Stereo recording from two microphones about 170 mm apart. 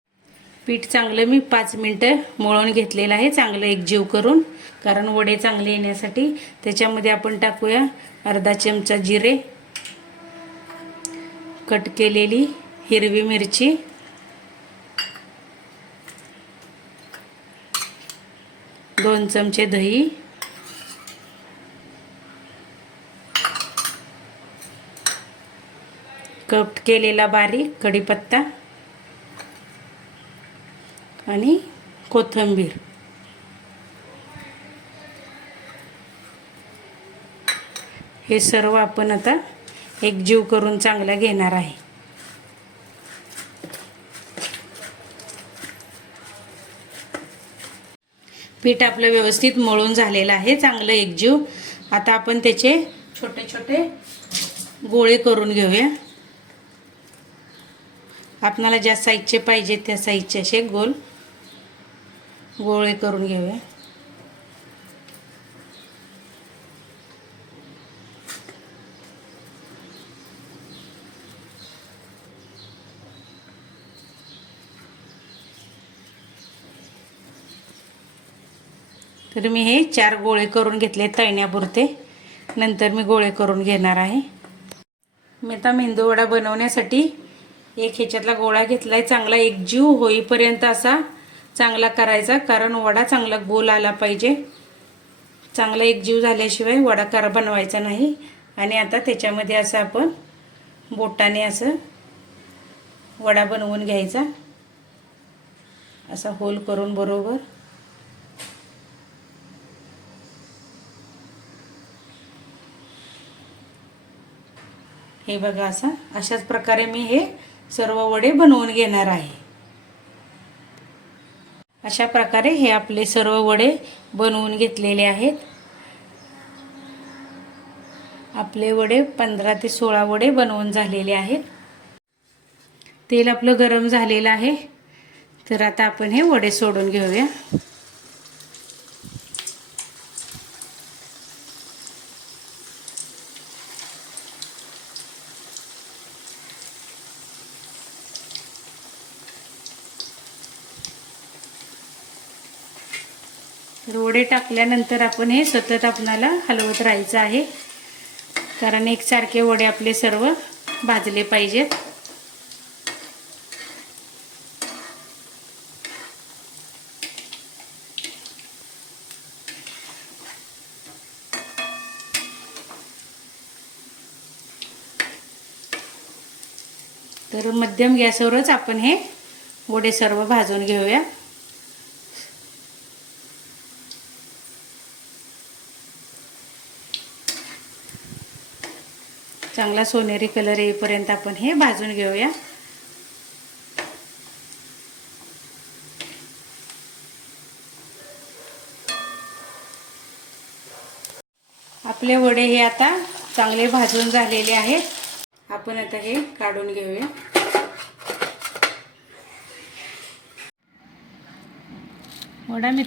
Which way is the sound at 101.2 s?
40° right (ahead or behind).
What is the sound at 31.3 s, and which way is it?
A woman's voice, 45° right (ahead or behind).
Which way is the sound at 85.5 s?
25° right (ahead or behind).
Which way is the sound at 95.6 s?
35° right (ahead or behind).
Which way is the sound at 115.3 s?
45° right (ahead or behind).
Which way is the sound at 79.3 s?
45° right (ahead or behind).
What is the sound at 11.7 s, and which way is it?
A woman's voice, 55° right (ahead or behind).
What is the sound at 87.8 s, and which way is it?
A woman's voice, 35° right (ahead or behind).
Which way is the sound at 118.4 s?
35° right (ahead or behind).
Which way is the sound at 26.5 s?
45° right (ahead or behind).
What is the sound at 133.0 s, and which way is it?
Speech, 50° right (ahead or behind).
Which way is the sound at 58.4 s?
40° right (ahead or behind).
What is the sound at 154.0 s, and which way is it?
Stir, 50° right (ahead or behind).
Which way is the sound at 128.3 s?
40° right (ahead or behind).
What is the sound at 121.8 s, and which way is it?
A woman's voice, 50° right (ahead or behind).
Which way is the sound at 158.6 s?
45° right (ahead or behind).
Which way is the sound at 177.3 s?
45° right (ahead or behind).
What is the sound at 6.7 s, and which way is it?
A woman's voice, 50° right (ahead or behind).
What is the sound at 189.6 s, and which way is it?
Speech, 45° right (ahead or behind).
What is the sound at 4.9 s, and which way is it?
Speech, 75° right (ahead or behind).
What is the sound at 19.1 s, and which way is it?
Speech, 55° right (ahead or behind).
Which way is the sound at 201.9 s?
40° right (ahead or behind).